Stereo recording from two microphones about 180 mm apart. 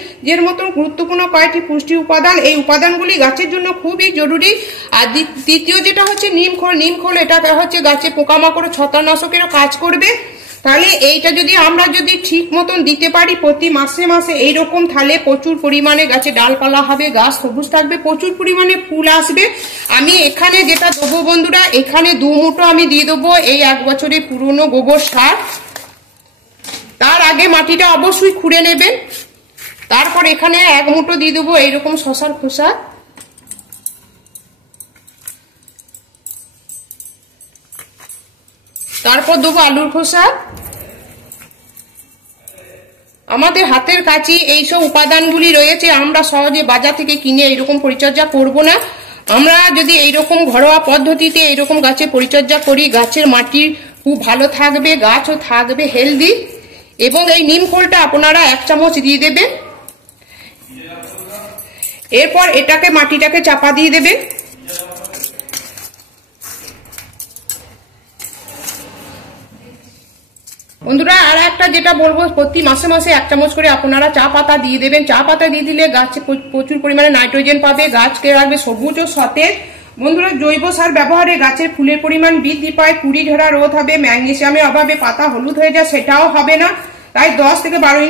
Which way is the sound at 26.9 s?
85° right.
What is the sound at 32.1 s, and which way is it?
A woman's voice, 65° right (ahead or behind).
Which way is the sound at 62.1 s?
60° right (ahead or behind).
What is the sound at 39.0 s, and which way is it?
A woman's voice, 55° right (ahead or behind).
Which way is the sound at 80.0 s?
55° right (ahead or behind).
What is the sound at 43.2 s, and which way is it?
A woman's voice, 60° right (ahead or behind).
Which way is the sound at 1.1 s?
55° right (ahead or behind).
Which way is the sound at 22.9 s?
60° right (ahead or behind).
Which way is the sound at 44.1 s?
60° right (ahead or behind).